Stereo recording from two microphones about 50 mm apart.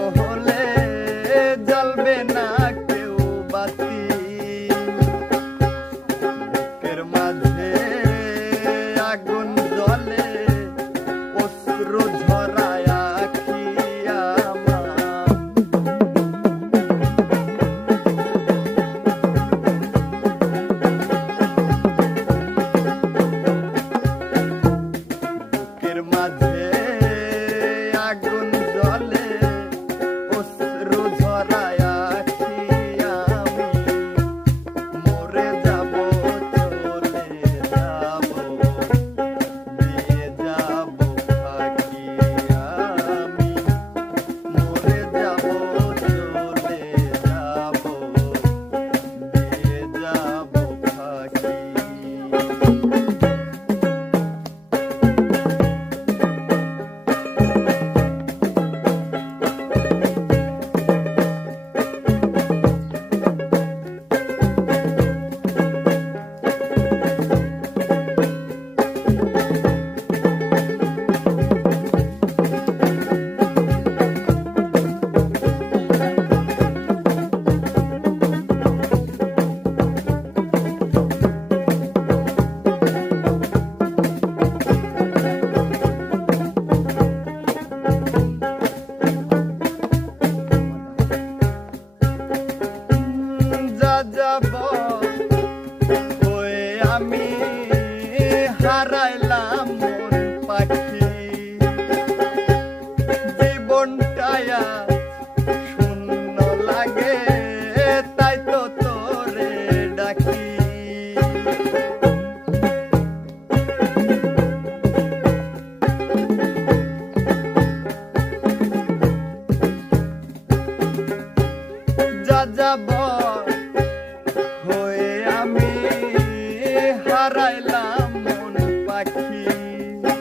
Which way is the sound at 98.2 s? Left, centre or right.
Right.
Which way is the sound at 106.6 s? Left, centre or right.
Centre.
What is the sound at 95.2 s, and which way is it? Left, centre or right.
Music, left.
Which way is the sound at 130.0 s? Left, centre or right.
Left.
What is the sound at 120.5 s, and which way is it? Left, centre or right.
Music, left.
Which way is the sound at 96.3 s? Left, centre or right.
Right.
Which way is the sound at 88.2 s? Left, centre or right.
Centre.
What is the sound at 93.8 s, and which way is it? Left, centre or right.
Music, centre.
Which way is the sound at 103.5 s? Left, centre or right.
Centre.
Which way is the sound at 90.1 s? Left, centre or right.
Left.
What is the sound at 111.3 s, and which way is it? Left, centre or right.
Music, left.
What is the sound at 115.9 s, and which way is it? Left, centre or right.
Music, left.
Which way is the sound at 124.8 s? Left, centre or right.
Centre.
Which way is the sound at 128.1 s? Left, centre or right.
Left.